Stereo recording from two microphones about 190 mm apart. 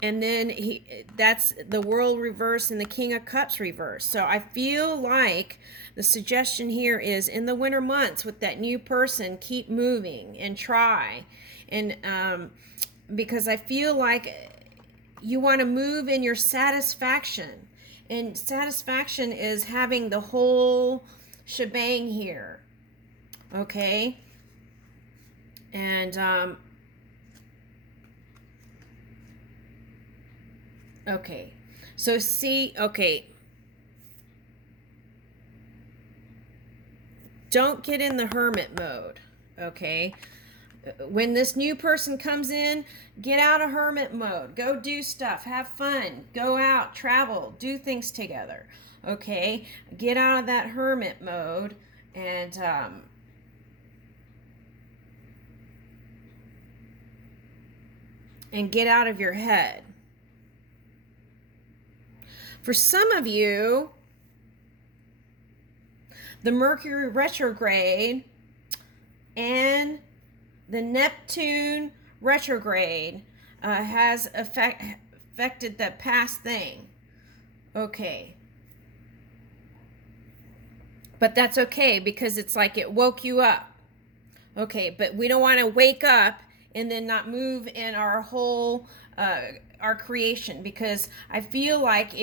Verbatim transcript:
And then he, that's the World reverse and the King of Cups reverse. So I feel like the suggestion here is in the winter months with that new person, keep moving and try. And um, because I feel like you want to move in your satisfaction. And satisfaction is having the whole shebang here. Okay? And um, okay, so see, okay, don't get in the hermit mode, okay? When this new person comes in, get out of hermit mode. Go do stuff, have fun, go out, travel, do things together, okay? Get out of that hermit mode and um, and get out of your head. For some of you, the Mercury retrograde and the Neptune retrograde uh, has affect, affected that past thing. Okay. But that's okay because it's like it woke you up. Okay, but we don't want to wake up and then not move in our whole, uh, our creation, because I feel like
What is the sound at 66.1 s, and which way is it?
A woman's voice, 55° right (ahead or behind).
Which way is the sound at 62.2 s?
55° right (ahead or behind).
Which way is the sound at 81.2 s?
55° right (ahead or behind).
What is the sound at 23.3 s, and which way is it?
Speech, 55° right (ahead or behind).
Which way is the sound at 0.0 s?
60° right (ahead or behind).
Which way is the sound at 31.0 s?
55° right (ahead or behind).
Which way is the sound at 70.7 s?
55° right (ahead or behind).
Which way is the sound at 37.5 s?
60° right (ahead or behind).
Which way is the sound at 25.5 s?
55° right (ahead or behind).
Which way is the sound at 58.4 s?
55° right (ahead or behind).